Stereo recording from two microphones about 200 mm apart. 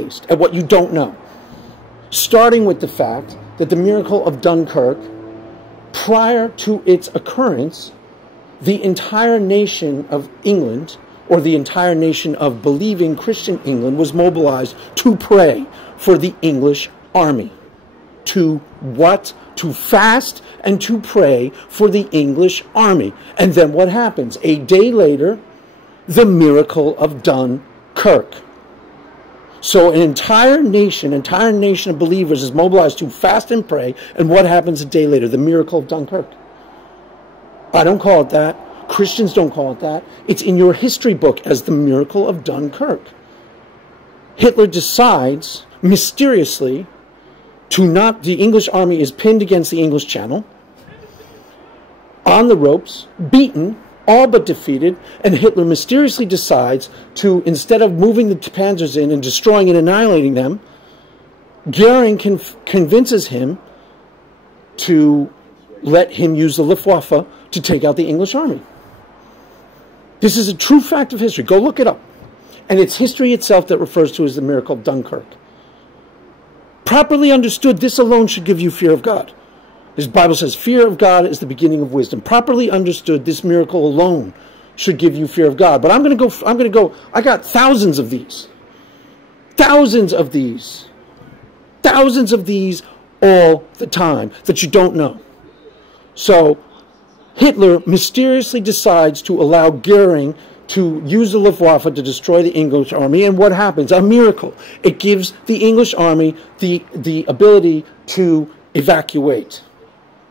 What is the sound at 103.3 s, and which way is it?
Speech, 20° left (ahead or behind).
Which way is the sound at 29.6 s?
25° left (ahead or behind).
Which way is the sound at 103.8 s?
35° left (ahead or behind).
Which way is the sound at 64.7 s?
25° left (ahead or behind).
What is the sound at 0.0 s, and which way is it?
Speech, 25° left (ahead or behind).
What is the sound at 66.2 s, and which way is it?
Speech, 25° left (ahead or behind).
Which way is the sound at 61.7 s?
30° left (ahead or behind).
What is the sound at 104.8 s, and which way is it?
Speech, 30° left (ahead or behind).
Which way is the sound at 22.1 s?
35° left (ahead or behind).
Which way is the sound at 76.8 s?
30° left (ahead or behind).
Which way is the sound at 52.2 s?
35° left (ahead or behind).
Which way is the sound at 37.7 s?
30° left (ahead or behind).